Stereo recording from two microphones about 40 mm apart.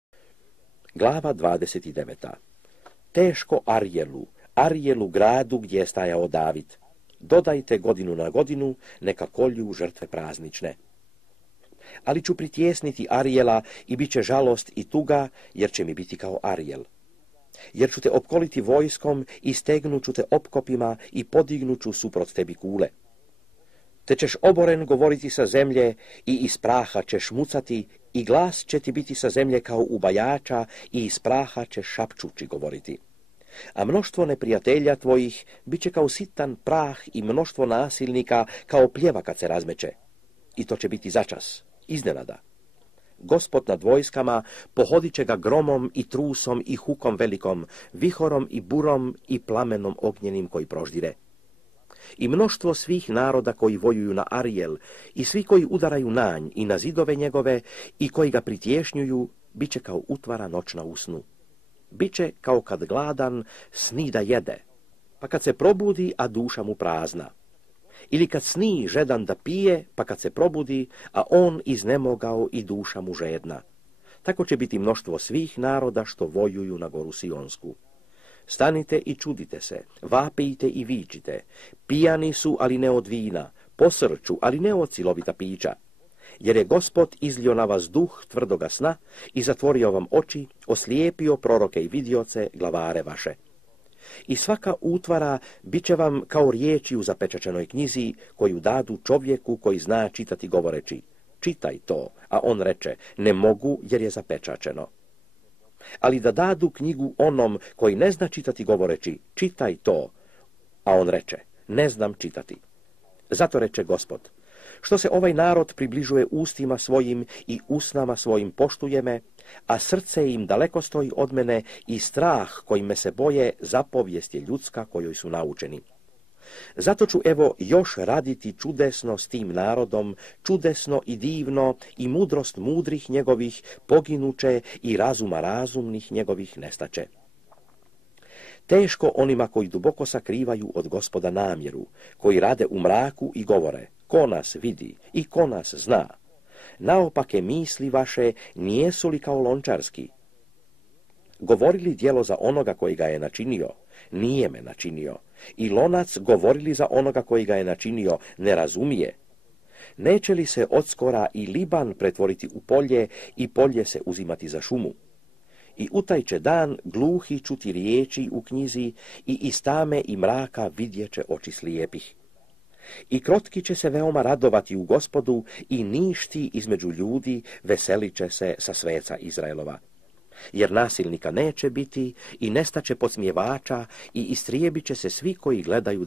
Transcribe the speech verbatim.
Glava dvadeset deveta. Teško Arjelu, Arjelu gradu gdje je stajao David. Dodajte godinu na godinu, neka kolju žrtve praznične. Ali ću pritjesniti Arjela i bit će žalost i tuga, jer će mi biti kao Arjel. Jer ću te opkoliti vojskom i stegnut ću te opkopima i podignut ću suprot tebi kule. Te ćeš oboren govoriti sa zemlje i iz praha ćeš mucati i glas će ti biti sa zemlje kao ubajača i iz praha ćeš šapčući govoriti. A mnoštvo neprijatelja tvojih bit će kao sitan prah i mnoštvo nasilnika kao pljeva kad se razmeće. I to će biti začas, iznenada. Gospod nad vojskama pohodit će ga gromom i trusom i hukom velikom, vihorom i burom i plamenom ognjenim koji proždire. I mnoštvo svih naroda koji vojuju na Arjel i svi koji udaraju na nj i na zidove njegove i koji ga pritješnjuju, bit će kao utvara noćna u snu. Biće kao kad gladan sni da jede, pa kad se probudi, a duša mu prazna. Ili kad sni žedan da pije, pa kad se probudi, a on iznemogao i duša mu žedna. Tako će biti mnoštvo svih naroda što vojuju na goru Sionsku. Stanite i čudite se, vapijte i vičite. Pijani su, ali ne od vina, posrču, ali ne od silovita pića. Jer je Gospod izlio na vas duh tvrdoga sna i zatvorio vam oči, oslijepio proroke i vidioce, glavare vaše. I svaka utvara bit će vam kao riječi u zapečaćenoj knjizi koju dadu čovjeku koji zna čitati govoreći. Čitaj to, a on reče, ne mogu jer je zapečaćeno. Ali da dadu knjigu onom koji ne zna čitati govoreći, čitaj to, a on reče, ne znam čitati. Zato reče Gospod, što se ovaj narod približuje ustima svojim i usnama svojim poštuje me, a srce im daleko stoji od mene i strah kojim me se boje zapovijest je ljudska kojoj su naučeni. Zato ću evo još raditi čudesno s tim narodom, čudesno i divno i mudrost mudrih njegovih poginuće i razuma razumnih njegovih nestaće. Teško onima koji duboko sakrivaju od Gospoda namjeru, koji rade u mraku i govore, ko nas vidi i ko nas zna. Naopake misli vaše nijesu li kao lončarski? Govorili djelo za onoga koji ga je načinio, nije me načinio. I lonac govorili za onoga koji ga je načinio, ne razumije. Neće li se odskora i Liban pretvoriti u polje i polje se uzimati za šumu? I u taj će dan gluhi čuti riječi u knjizi i iz tame i mraka vidjet će oči slijepih. I krotki će se veoma radovati u Gospodu i ništi između ljudi veselit će se sa sveca Izraelova. Jer nasilnika neće biti i nestaće podsmjevača i istrijebit će se svi koji gledaju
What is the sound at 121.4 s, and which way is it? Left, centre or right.
Speech, left.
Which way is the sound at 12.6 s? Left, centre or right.
Left.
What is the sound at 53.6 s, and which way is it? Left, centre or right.
Speech, left.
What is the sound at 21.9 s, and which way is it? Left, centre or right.
Speech, left.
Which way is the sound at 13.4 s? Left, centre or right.
Left.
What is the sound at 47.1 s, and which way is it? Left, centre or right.
Speech, left.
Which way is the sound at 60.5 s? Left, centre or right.
Left.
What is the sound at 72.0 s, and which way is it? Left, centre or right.
Speech, left.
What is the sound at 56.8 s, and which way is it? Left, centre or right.
Speech, left.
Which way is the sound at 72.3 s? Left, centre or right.
Left.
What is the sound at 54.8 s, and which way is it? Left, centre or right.
Speech, left.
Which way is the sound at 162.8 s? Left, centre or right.
Left.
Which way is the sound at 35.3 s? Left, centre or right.
Left.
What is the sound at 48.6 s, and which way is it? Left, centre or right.
Speech, left.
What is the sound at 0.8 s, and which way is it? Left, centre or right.
Speech, left.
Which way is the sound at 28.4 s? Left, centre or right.
Left.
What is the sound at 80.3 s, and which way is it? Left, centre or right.
Speech, left.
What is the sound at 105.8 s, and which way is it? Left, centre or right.
Speech, left.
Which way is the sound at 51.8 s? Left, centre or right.
Left.